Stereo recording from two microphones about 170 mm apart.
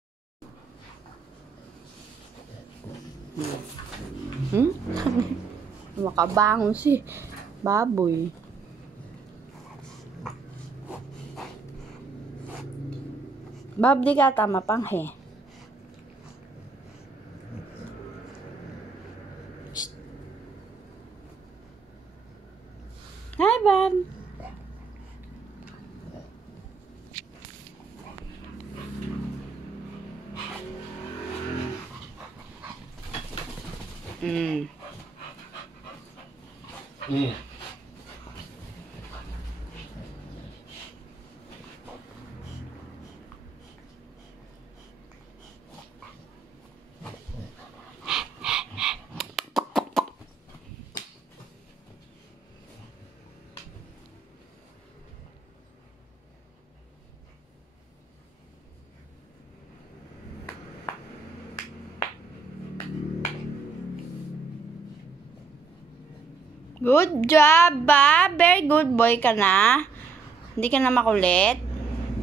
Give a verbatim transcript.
Hmm? Makabangon si baboy. Bab, di ka tama pang he. Hi, Bab. Mm. Mm. Good job, Bab. Very good boy ka na. Hindi ka na makulit.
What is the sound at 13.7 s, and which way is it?
A woman's voice, 10° left (ahead or behind).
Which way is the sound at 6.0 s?
20° right (ahead or behind).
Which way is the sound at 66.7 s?
15° left (ahead or behind).